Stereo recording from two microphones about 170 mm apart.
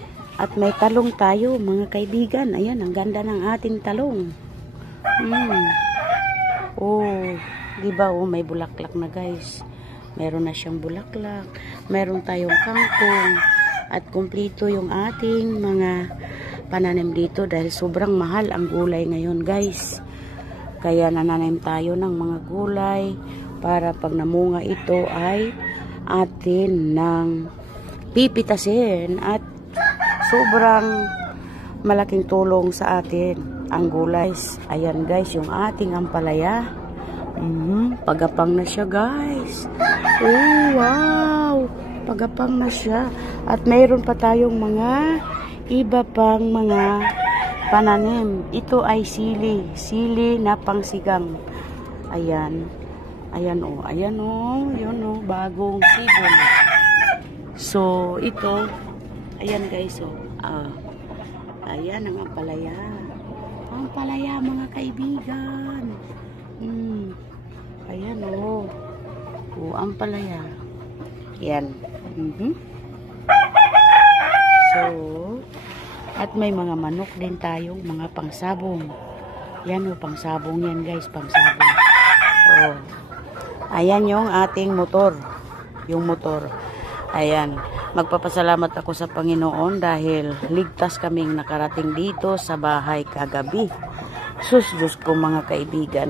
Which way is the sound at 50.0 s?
5° right (ahead or behind).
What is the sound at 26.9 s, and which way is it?
Speech, 5° right (ahead or behind).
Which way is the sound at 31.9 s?
5° right (ahead or behind).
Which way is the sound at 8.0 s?
5° left (ahead or behind).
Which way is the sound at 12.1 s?
5° right (ahead or behind).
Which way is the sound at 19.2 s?
5° right (ahead or behind).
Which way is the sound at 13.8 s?
25° right (ahead or behind).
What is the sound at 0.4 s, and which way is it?
Speech, 10° right (ahead or behind).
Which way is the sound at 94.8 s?
10° right (ahead or behind).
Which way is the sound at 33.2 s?
5° right (ahead or behind).